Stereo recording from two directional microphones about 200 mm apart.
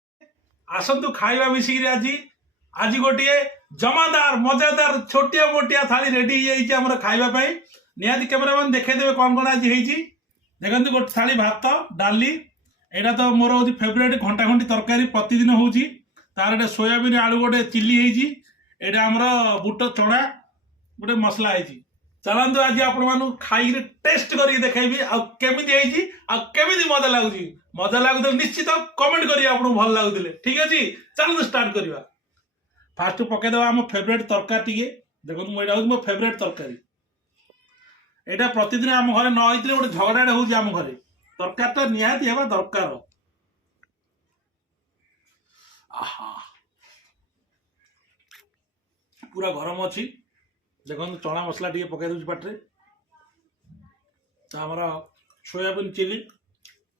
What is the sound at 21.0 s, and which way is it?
A man's voice, 40° left (ahead or behind).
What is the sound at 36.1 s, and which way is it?
Speech, 25° left (ahead or behind).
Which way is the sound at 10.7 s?
50° left (ahead or behind).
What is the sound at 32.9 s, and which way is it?
Speech, 15° left (ahead or behind).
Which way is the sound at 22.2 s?
10° left (ahead or behind).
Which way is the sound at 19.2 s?
60° left (ahead or behind).